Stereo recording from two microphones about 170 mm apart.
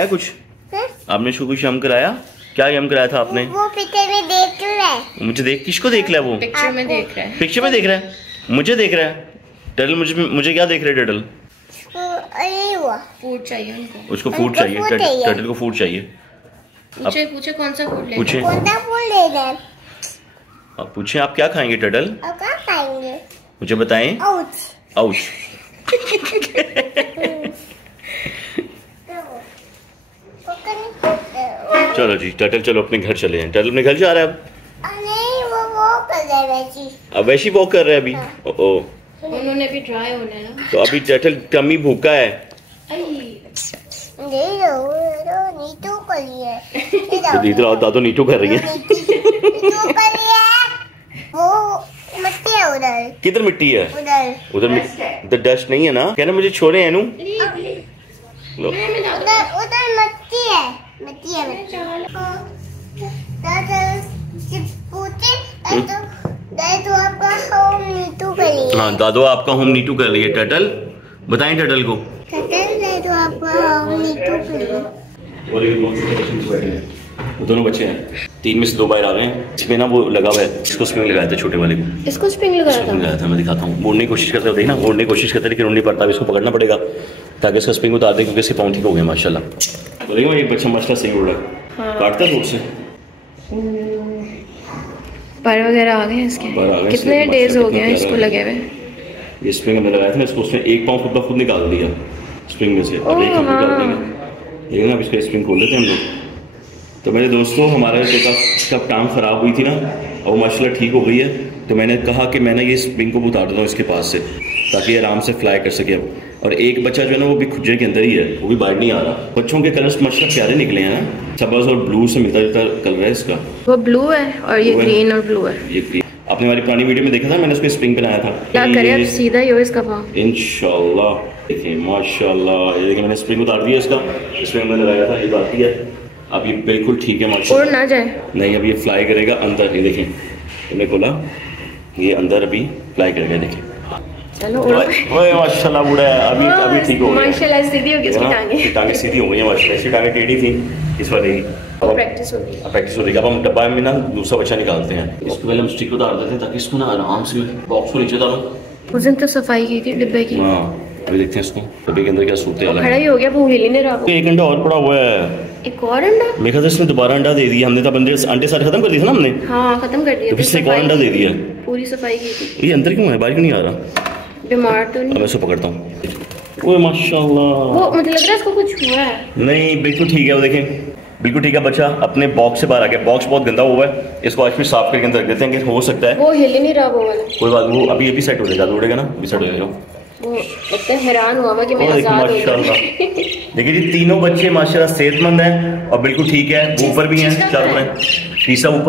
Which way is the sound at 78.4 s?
35° right (ahead or behind).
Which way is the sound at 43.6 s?
15° right (ahead or behind).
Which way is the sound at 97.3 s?
5° right (ahead or behind).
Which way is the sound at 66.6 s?
25° right (ahead or behind).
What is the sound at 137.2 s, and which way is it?
Speech, 10° right (ahead or behind).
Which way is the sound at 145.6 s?
25° right (ahead or behind).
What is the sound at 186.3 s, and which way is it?
A woman's voice, 25° left (ahead or behind).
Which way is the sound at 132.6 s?
50° right (ahead or behind).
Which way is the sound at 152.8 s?
20° right (ahead or behind).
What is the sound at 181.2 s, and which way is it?
A man's voice, 15° right (ahead or behind).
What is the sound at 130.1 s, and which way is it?
Speech, 45° right (ahead or behind).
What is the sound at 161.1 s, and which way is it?
A man's voice, 80° right.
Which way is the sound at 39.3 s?
50° right (ahead or behind).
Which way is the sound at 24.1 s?
15° right (ahead or behind).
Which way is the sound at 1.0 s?
5° right (ahead or behind).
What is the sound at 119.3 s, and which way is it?
A man's voice, 55° right (ahead or behind).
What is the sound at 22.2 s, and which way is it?
A child's voice, 20° right (ahead or behind).